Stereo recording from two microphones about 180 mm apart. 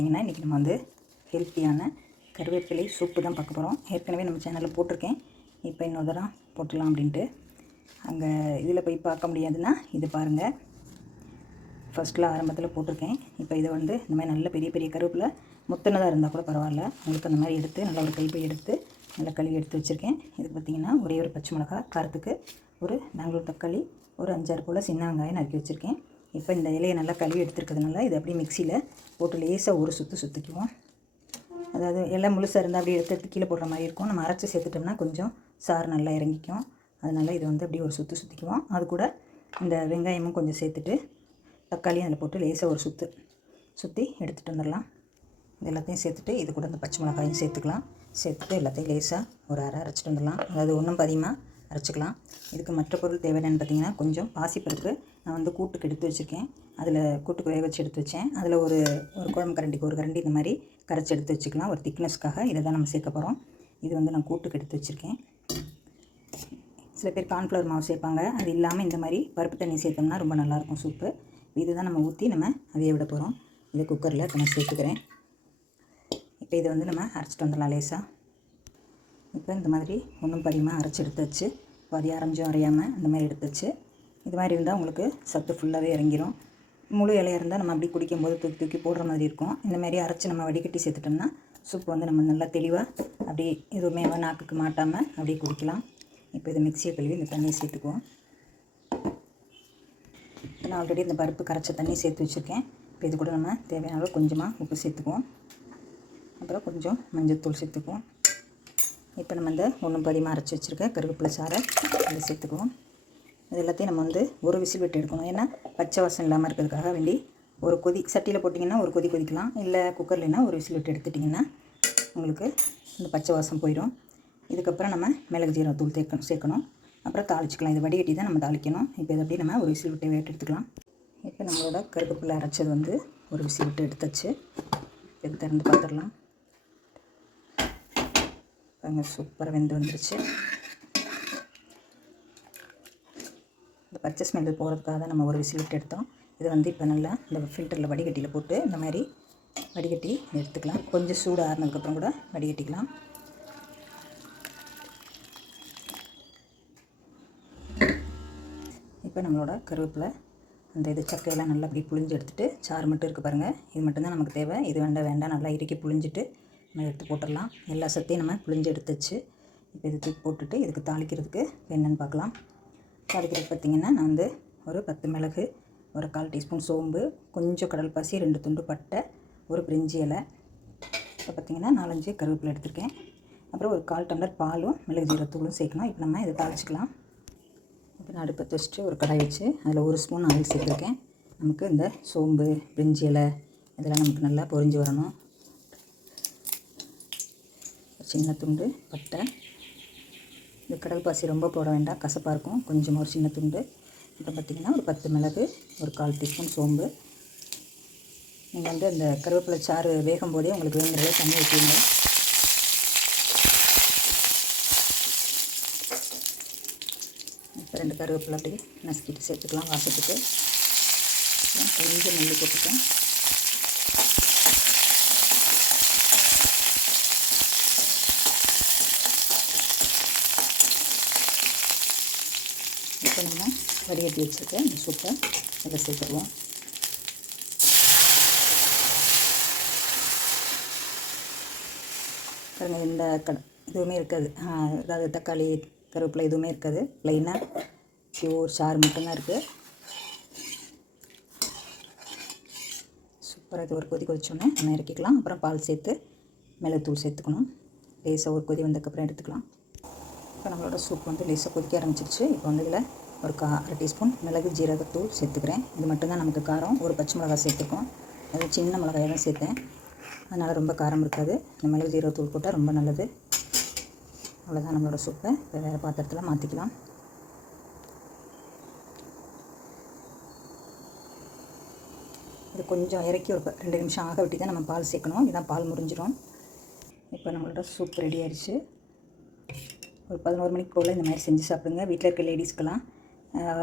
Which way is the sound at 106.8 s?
15° left (ahead or behind).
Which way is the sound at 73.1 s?
25° left (ahead or behind).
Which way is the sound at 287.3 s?
20° left (ahead or behind).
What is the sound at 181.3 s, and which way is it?
Speech, 15° left (ahead or behind).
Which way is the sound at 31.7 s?
10° left (ahead or behind).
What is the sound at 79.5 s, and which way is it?
Speech, 15° left (ahead or behind).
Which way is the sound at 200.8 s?
15° left (ahead or behind).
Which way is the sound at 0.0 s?
10° left (ahead or behind).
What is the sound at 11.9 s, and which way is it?
Speech, 10° left (ahead or behind).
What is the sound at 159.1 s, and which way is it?
Speech, 15° left (ahead or behind).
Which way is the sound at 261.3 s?
20° left (ahead or behind).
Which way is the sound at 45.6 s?
20° left (ahead or behind).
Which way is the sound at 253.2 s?
15° left (ahead or behind).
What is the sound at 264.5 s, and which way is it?
Speech, 20° left (ahead or behind).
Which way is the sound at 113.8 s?
20° left (ahead or behind).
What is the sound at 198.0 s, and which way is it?
Speech, 15° left (ahead or behind).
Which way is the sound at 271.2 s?
15° left (ahead or behind).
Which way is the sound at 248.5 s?
15° left (ahead or behind).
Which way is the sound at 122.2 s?
15° left (ahead or behind).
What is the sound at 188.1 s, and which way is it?
Speech, 20° left (ahead or behind).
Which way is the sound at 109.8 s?
20° left (ahead or behind).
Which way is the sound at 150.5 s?
10° left (ahead or behind).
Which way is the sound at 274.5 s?
15° left (ahead or behind).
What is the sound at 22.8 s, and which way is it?
Speech, 10° left (ahead or behind).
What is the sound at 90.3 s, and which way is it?
Speech, 10° left (ahead or behind).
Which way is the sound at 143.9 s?
10° left (ahead or behind).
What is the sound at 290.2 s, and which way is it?
A woman's voice, 15° left (ahead or behind).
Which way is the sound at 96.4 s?
10° left (ahead or behind).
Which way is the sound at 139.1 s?
10° left (ahead or behind).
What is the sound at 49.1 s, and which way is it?
Speech, 15° left (ahead or behind).